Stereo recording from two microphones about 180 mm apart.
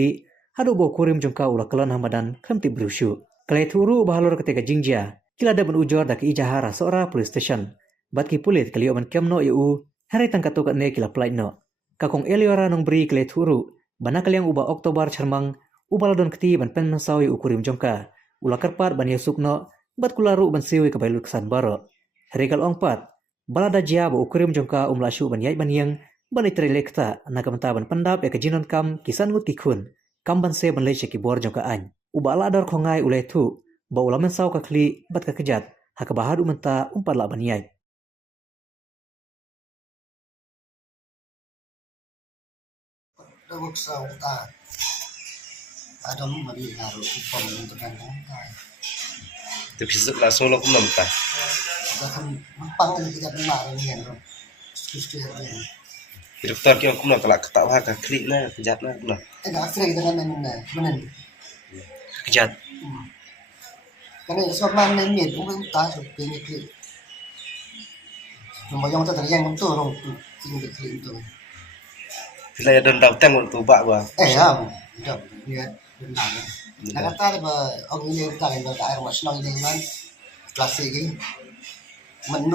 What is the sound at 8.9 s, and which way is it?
Speech, 5° right (ahead or behind).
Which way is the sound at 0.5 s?
10° right (ahead or behind).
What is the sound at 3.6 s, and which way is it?
Speech, 5° right (ahead or behind).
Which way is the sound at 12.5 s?
Centre (ahead or behind).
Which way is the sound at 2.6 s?
50° right (ahead or behind).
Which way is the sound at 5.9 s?
10° right (ahead or behind).